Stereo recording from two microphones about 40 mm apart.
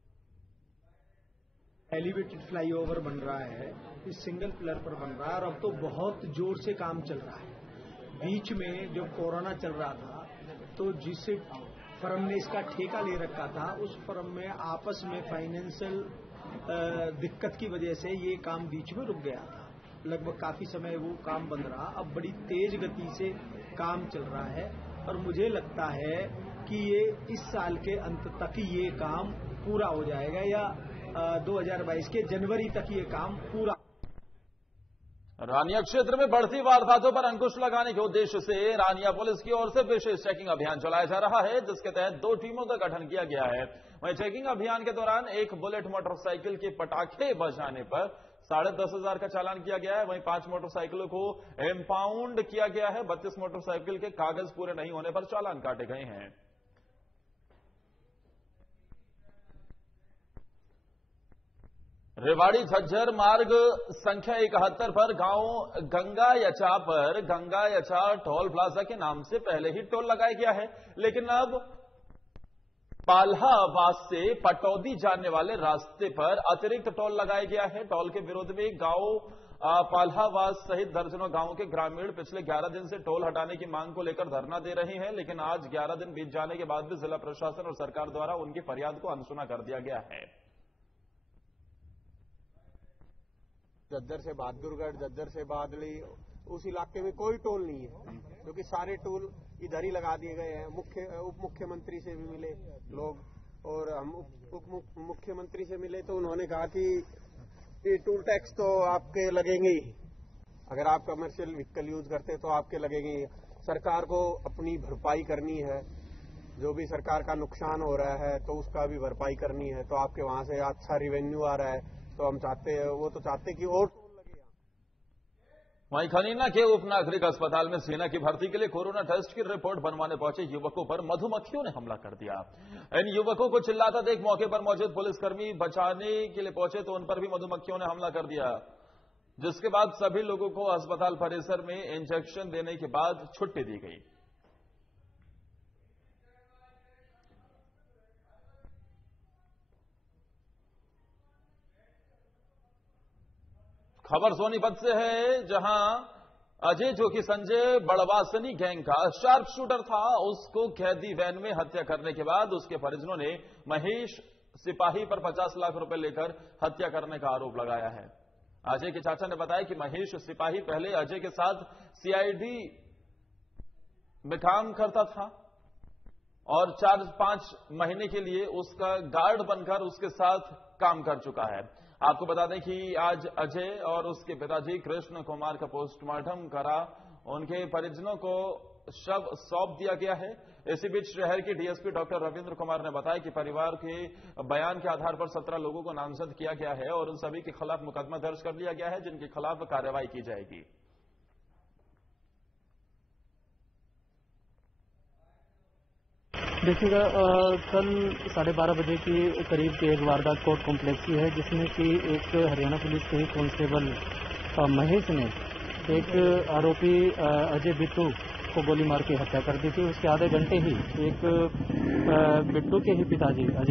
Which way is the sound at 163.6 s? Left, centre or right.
Centre.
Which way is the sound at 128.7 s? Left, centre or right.
Centre.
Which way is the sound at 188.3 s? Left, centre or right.
Centre.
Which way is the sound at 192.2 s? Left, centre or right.
Centre.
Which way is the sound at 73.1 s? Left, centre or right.
Centre.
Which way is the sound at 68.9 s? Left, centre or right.
Right.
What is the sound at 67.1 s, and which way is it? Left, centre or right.
A man's voice, centre.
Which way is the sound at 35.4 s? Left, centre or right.
Centre.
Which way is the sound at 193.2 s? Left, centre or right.
Centre.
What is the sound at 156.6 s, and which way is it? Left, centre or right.
A man's voice, centre.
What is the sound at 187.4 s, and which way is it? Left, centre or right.
A man's voice, right.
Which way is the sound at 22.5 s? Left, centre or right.
Centre.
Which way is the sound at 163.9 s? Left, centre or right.
Centre.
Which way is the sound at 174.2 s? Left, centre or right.
Centre.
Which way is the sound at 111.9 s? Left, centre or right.
Centre.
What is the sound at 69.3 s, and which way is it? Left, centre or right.
A man's voice, centre.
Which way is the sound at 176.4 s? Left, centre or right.
Centre.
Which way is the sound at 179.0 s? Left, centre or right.
Centre.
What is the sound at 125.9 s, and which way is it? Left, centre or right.
A man's voice, centre.